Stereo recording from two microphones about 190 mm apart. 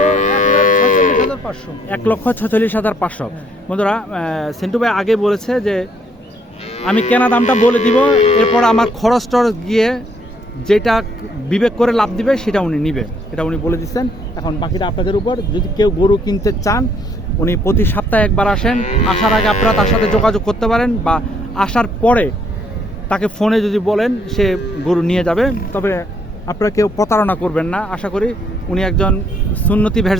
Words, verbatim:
এক লক্ষ ছচল্লিশ হাজার পাঁচশো। বন্ধুরা সেন্টু ভাই আগে বলেছে যে আমি কেনা দামটা বলে দিব, এরপর আমার খরচ টরচ গিয়ে যেটা বিবেক করে লাভ দিবে সেটা উনি নিবে, এটা উনি বলে দিচ্ছেন। এখন বাকিটা আপনাদের উপর। যদি কেউ গরু কিনতে চান উনি প্রতি সপ্তাহে একবার আসেন, আসার আগে আপনারা তার সাথে যোগাযোগ করতে পারেন, বা আসার পরে তাকে ফোনে যদি বলেন সে গরু নিয়ে যাবে। তবে আপনারা কেউ প্রতারণা করবেন না, আশা করি উনি একজন সুন্নতি ভেজ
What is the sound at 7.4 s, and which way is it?
Speech, 40° left (ahead or behind).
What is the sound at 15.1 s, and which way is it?
A man's voice, 25° left (ahead or behind).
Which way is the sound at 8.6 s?
5° left (ahead or behind).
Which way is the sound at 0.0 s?
40° left (ahead or behind).